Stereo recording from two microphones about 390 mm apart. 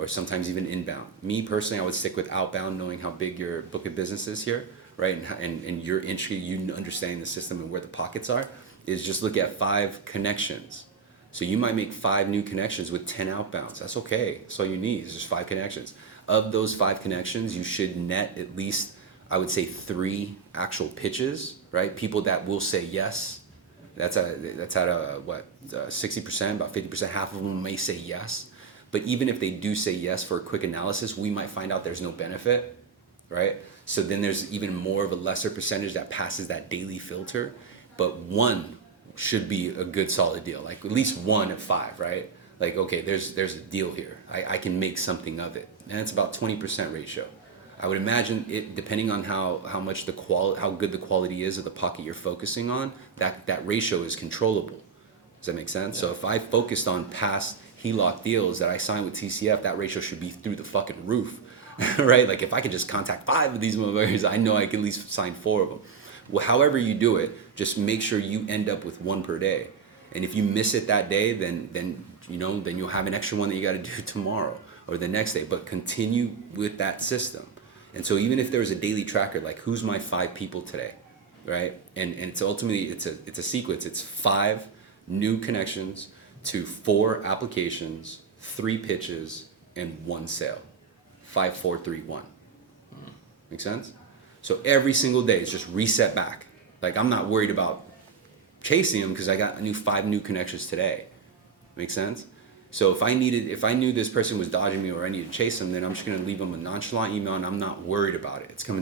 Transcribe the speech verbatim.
or sometimes even inbound. Me personally, I would stick with outbound, knowing how big your book of business is here, right? And and, and your entry, you understanding the system and where the pockets are, is just look at five connections. So you might make five new connections with ten outbounds. That's okay. That's all you need is just five connections. Of those five connections, you should net at least, I would say, three actual pitches, right? People that will say yes. That's a that's at a what uh, sixty percent, about fifty percent. Half of them may say yes. But even if they do say yes for a quick analysis, we might find out there's no benefit, right? So then there's even more of a lesser percentage that passes that daily filter. But one should be a good solid deal, like at least one of five, right? Like, okay, there's there's a deal here. I, I can make something of it. And it's about twenty percent ratio. I would imagine it, depending on how, how much the quali- how good the quality is of the pocket you're focusing on, that, that ratio is controllable. Does that make sense? Yeah. So if I focused on past H E L O C deals that I signed with T C F, that ratio should be through the fucking roof, right? Like if I could just contact five of these motherfuckers, I know I can at least sign four of them. Well, however you do it, just make sure you end up with one per day. And if you miss it that day, then then you know then you'll have an extra one that you got to do tomorrow or the next day. But continue with that system. And so even if there's a daily tracker, like who's my five people today, right? And and it's ultimately it's a it's a sequence. It's five new connections to four applications, three pitches, and one sale. Five, four, three, one. Mm. Make sense? So every single day it's just reset back. Like I'm not worried about chasing them because I got a new five new connections today. Make sense? So if I needed, if I knew this person was dodging me or I needed to chase them, then I'm just gonna leave them a nonchalant email and I'm not worried about it. It's coming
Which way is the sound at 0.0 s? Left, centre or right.
Left.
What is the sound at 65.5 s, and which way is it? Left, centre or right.
Speech, left.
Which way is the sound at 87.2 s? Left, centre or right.
Left.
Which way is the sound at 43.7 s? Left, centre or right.
Left.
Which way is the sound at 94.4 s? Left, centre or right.
Left.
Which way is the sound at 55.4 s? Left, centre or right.
Left.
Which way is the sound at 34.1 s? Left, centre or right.
Left.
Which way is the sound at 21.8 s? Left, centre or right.
Left.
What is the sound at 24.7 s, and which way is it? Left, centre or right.
Speech, left.